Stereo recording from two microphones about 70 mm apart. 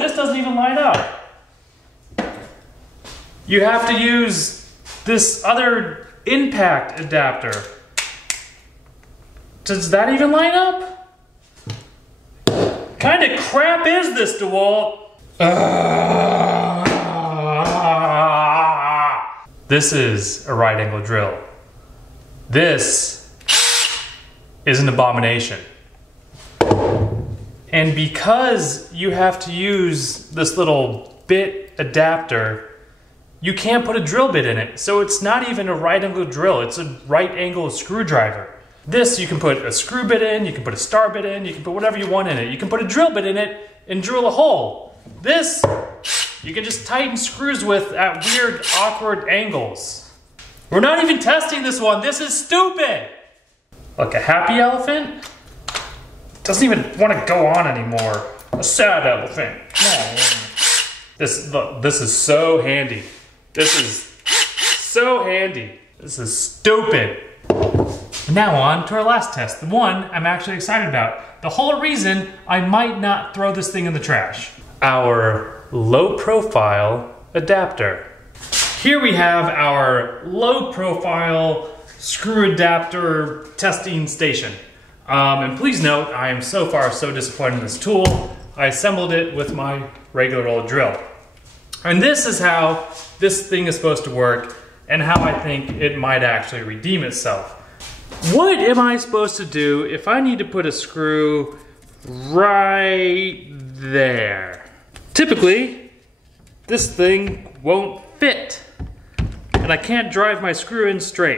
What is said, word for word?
This doesn't even line up. You have to use this other impact adapter. Does that even line up? What kind of crap is this, DeWalt? Uh, this is a right angle drill. This is an abomination. And because you have to use this little bit adapter, you can't put a drill bit in it. So it's not even a right angle drill, it's a right angle screwdriver. This, you can put a screw bit in, you can put a star bit in, you can put whatever you want in it. You can put a drill bit in it and drill a hole. This, you can just tighten screws with at weird, awkward angles. We're not even testing this one, this is stupid! Like a happy elephant? Doesn't even want to go on anymore. A sad elephant. No. This, look, this is so handy. This is so handy. This is stupid. Now on to our last test, the one I'm actually excited about. The whole reason I might not throw this thing in the trash. Our low profile adapter. Here we have our low profile screw adapter testing station. Um, and please note, I am so far so disappointed in this tool. I assembled it with my regular old drill. And this is how this thing is supposed to work and how I think it might actually redeem itself. What am I supposed to do if I need to put a screw right there? Typically, this thing won't fit and I can't drive my screw in straight.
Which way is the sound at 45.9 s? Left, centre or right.
Centre.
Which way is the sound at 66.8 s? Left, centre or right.
Centre.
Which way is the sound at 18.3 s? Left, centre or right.
Centre.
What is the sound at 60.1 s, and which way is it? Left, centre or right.
Speech, centre.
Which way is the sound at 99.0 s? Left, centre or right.
Centre.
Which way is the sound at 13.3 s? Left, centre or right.
Centre.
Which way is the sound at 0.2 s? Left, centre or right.
Centre.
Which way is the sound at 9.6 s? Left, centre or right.
Centre.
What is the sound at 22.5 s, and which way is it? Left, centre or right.
Drill, centre.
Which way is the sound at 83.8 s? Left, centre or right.
Centre.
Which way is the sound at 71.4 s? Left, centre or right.
Centre.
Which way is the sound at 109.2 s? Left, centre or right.
Centre.